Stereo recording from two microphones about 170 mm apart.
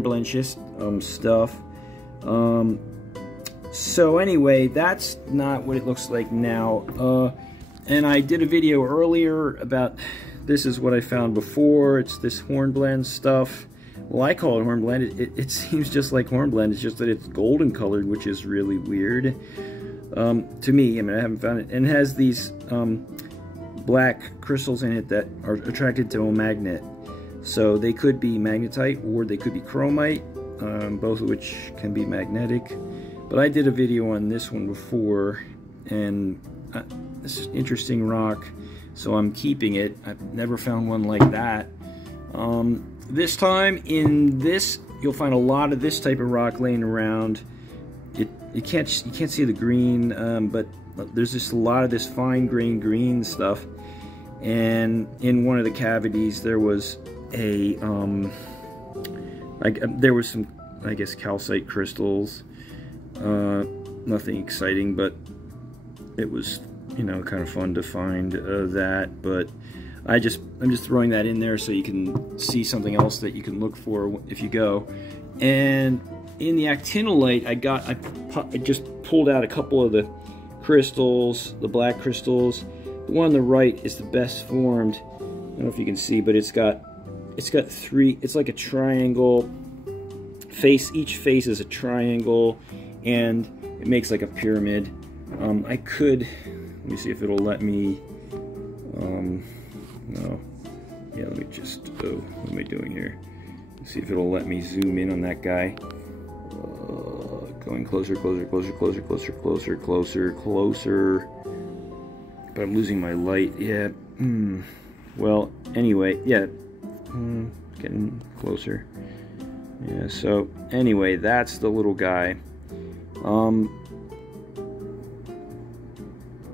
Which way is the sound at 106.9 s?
10° right (ahead or behind).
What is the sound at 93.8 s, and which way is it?
Speech, 10° right (ahead or behind).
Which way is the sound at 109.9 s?
25° right (ahead or behind).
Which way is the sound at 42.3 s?
20° left (ahead or behind).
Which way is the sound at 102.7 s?
15° right (ahead or behind).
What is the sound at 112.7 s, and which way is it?
Speech, 20° right (ahead or behind).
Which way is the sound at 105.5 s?
10° right (ahead or behind).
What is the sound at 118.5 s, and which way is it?
Speech, centre (ahead or behind).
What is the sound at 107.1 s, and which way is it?
Music, 5° right (ahead or behind).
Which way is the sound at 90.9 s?
55° right (ahead or behind).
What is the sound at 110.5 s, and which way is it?
Speech, centre (ahead or behind).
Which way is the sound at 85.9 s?
20° left (ahead or behind).